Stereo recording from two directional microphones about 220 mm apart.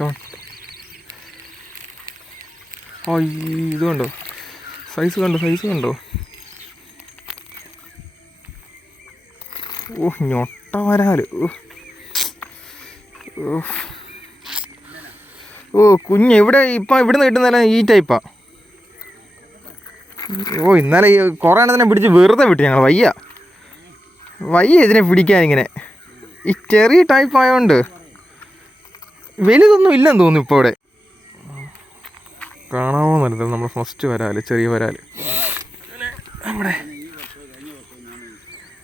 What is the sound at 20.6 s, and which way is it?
Speech, 5° right (ahead or behind).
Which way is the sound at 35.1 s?
10° right (ahead or behind).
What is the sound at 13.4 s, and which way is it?
Speech, 5° left (ahead or behind).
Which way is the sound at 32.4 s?
5° right (ahead or behind).